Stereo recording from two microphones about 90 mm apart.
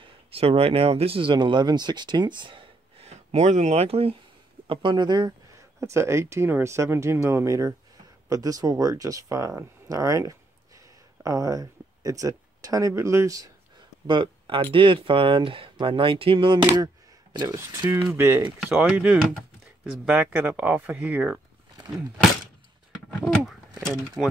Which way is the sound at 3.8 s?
90° right.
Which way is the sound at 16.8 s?
45° right (ahead or behind).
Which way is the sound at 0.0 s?
90° right.